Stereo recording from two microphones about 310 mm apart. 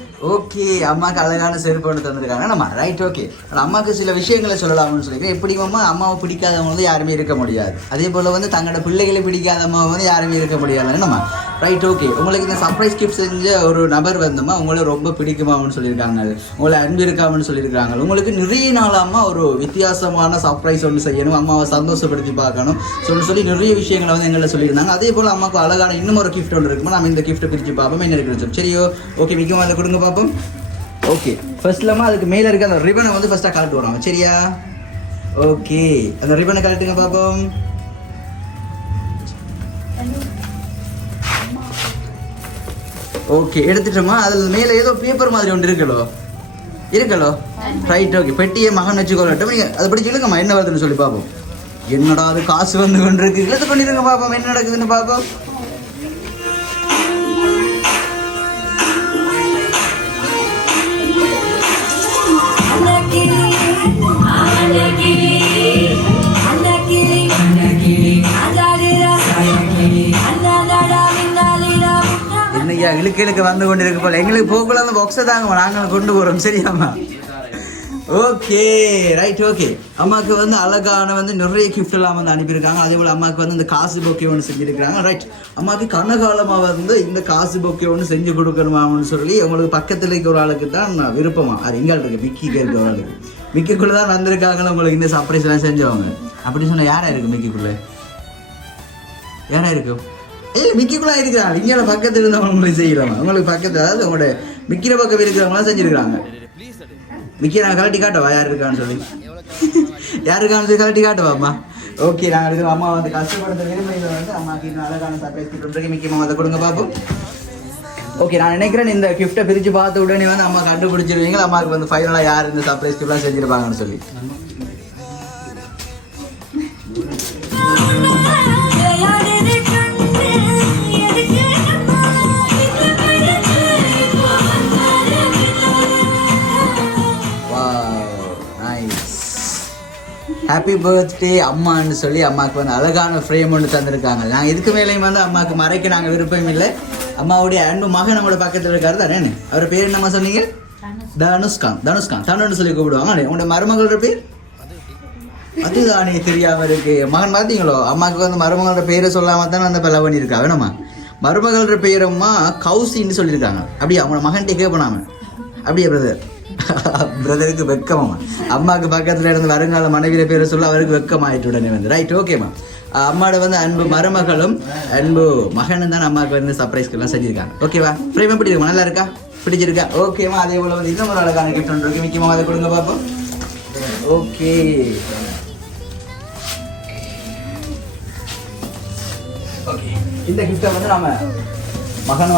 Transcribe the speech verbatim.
Okay, அம்மாவுக்கு அழகான செருப்பு எடுத்து தந்துருக்காங்க. நம்ம ரைட், ஓகே. ஆனால் அம்மாவுக்கு சில விஷயங்களை சொல்லலாம்னு சொல்லிக்கிறேன். எப்படிமா அம்மாவை பிடிக்காதவங்க வந்து யாருமே இருக்க முடியாது, அதே போல் வந்து தங்களோட பிள்ளைகளை பிடிக்காத அம்மாவை வந்து யாருமே இருக்க முடியாது நம்ம. Right, okay. உங்களுக்கு இந்த சர்ப்ரைஸ் கிஃப்ட் செஞ்ச ஒரு நபர் வந்துமா உங்களை ரொம்ப பிடிக்குமான்னு சொல்லியிருக்காங்க, உங்களை அன்பு இருக்காமன்னு சொல்லியிருக்காங்க. உங்களுக்கு நிறைய நாளாமா ஒரு வித்தியாசமான சர்ப்ரைஸ் ஒன்று செய்யணும், அம்மாவை சந்தோஷப்படுத்தி பார்க்கணும் சொல்லி சொல்லி நிறைய விஷயங்களை வந்து எங்களை சொல்லியிருந்தாங்க. அதே போல் அம்மாவுக்கு அழகான இன்னும் ஒரு கிஃப்ட் ஒன்று இருக்குமா, நம்ம இந்த கிஃப்ட்டை பிரித்து பார்ப்போம் என்ன இருக்கு. சரியோ, ஓகே. மிக்க மேலே கொடுங்க பார்ப்போம். ஓகே, ஃபர்ஸ்ட்லாமா அதுக்கு மேலே இருக்க அந்த ரிபனை வந்து ஃபர்ஸ்ட்டாக கலட்டு வரோம். சரியா, ஓகே. அந்த ரிபனை கலட்டுங்க பார்ப்போம். ஓகே, எடுத்துட்டோமா. அதில் மேலே ஏதோ பேப்பர் மாதிரி ஒன்று இருக்கலோ இருக்கலோ ரைட், ஓகே. பெட்டியை மகன் வச்சுக்கொள்ளட்டும். நீங்கள் அதை படி சொல்லுங்கம்மா என்ன வருதுன்னு சொல்லி பார்ப்போம். என்னடா அது காசு வந்து கொண்டு இருக்கு, இழுத்து பண்ணிடுங்க பார்ப்போம் என்ன நடக்குதுன்னு பார்ப்போம். என்னையா இழுக்க இழுக்க வந்து கொண்டு இருக்கு போல, எங்களுக்கு போக்குள்ள அந்த பாக்ஸை தாங்க நாங்கள் கொண்டு போகிறோம். சரியாம்மா, ஓகே ரைட், ஓகே. அம்மாவுக்கு வந்து அழகான வந்து நிறைய கிஃப்ட் எல்லாம் வந்து அனுப்பியிருக்காங்க. அதே போல் அம்மாவுக்கு வந்து இந்த காசு பொக்கே ஒன்று செஞ்சுருக்காங்க. ரைட், அம்மாவுக்கு கனகாலமாக வந்து இந்த காசு பொக்கே ஒன்று செஞ்சு கொடுக்கணுமான்னு சொல்லி உங்களுக்கு பக்கத்தில் இருக்க ஒரு ஆளுக்கு தான் விருப்பமா, அது எங்கால் இருக்கு மிக்கிக்கு இருக்க ஒரு ஆளுக்கு, மிக்கிக்குள்ளே தான் வந்திருக்காங்களா உங்களுக்கு இந்த சர்ப்ரைஸ் எல்லாம் செஞ்சவங்க அப்படின்னு சொன்னால் யாரா இருக்கு மிக்கிக்குள்ளே, யாரா இருக்கும்? ஏய் மிக்கிக்குள்ளே இருக்கிறாங்க, இங்கே பக்கத்தில் இருந்தவங்க உங்களுக்கு செய்யலாமா, உங்களுக்கு பக்கத்தில் அதாவது உங்களோட மிக்கிற பக்கம் இருக்கிறவங்களாம் செஞ்சுருக்காங்க. மிக்கி நாங்கள் கலட்டி காட்டவா யார் இருக்கான்னு சொல்லி, யார் இருக்கான்னு சொல்லி கலட்டி காட்டுவாம்மா. ஓகே, நாங்கள் இது அம்மா வந்து கஷ்டப்படுத்த விரும்புகிறத வந்து அம்மாவுக்கு இன்னும் அழகான சர்ப்ரைஸ் கிஃப்ட் மிக்கி அம்மா அதை கொடுங்க பார்ப்போம். ஓகே, நான் நினைக்கிறேன் இந்த கிஃப்ட்டை பிரித்து பார்த்த உடனே வந்து அம்மா கண்டுபிடிச்சிருவீங்க அம்மாவுக்கு வந்து ஃபைனலாக யார் இந்த சர்ப்ரைஸ் கிஃப்ட்லாம் செஞ்சுருப்பாங்கன்னு சொல்லி. ஹாப்பி பர்த்டே அம்மான்னு சொல்லி அம்மாவுக்கு வந்து அழகான ஃப்ரேம் ஒன்று தந்திருக்காங்க. நாங்கள் இதுக்கு மேலேயும் வந்து அம்மாவுக்கு மறைக்க நாங்கள் விருப்பம் இல்லை. அம்மாவுடைய அன்பு மகன் நம்மளோட பக்கத்தில் இருக்காரு தானே, அவர் பேர் என்னம்மா சொன்னீங்க? தனுஷ்காந்த். தனுஷ்காந்த் தனுன்னு சொல்லி கூப்பிடுவாங்க. உங்களோட மருமகளோட பேர் அதுதானே தெரியாமல் இருக்கு. மகன் பார்த்தீங்களோ, அம்மாவுக்கு வந்து மருமகளோட பேரை சொல்லாமல் தானே அந்த பிள்ளை பண்ணியிருக்கா. வேணாமா மருமகளோட பேரம்மா கௌசின்னு சொல்லியிருக்காங்க. அப்படியே அவங்களோட மகன்கிட்ட கேட்போனாம அப்படியே பிரதர் பிரதருக்கு வெக்கமாம்மா, அம்மாவுக்கு பக்கத்தில் இருந்து வருங்கால மனைவியில பேரை சொல்ல அவருக்கு வெக்கமாயிட்டு உடனே வந்து ரைட், ஓகேம்மா. அம்மாவோட வந்து அன்பு மருமகளும் அன்பு மகனும் தான் அம்மாவுக்கு வந்து சர்ப்ரைஸ்க்கெல்லாம் செஞ்சிருக்காங்க. ஓகேவா, ஃப்ரேம் எப்படி இருக்கும், நல்லா இருக்கா, பிடிச்சிருக்கா? ஓகேம்மா. அதே போல் வந்து இன்னும் ஒரு அழகான கிஃப்ட் ஒன்று இருக்கு, முக்கியமாக அதை கொடுங்க பார்ப்போம். Okay, okay. இந்த கிஃப்ட்டை வந்து நாம மகன்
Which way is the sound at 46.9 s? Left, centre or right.
Centre.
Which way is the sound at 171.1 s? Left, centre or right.
Centre.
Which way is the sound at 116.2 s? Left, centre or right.
Centre.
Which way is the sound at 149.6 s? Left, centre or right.
Centre.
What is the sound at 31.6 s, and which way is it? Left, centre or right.
Speech, left.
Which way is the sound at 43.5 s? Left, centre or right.
Centre.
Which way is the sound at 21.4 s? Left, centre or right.
Centre.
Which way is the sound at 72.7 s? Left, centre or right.
Centre.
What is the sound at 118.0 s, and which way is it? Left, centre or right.
A man's voice, left.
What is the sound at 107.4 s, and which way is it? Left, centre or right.
A man's voice, centre.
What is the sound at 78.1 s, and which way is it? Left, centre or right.
A man's voice, centre.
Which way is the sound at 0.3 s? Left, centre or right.
Centre.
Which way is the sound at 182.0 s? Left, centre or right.
Centre.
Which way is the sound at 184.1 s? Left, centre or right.
Left.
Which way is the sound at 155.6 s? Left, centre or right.
Left.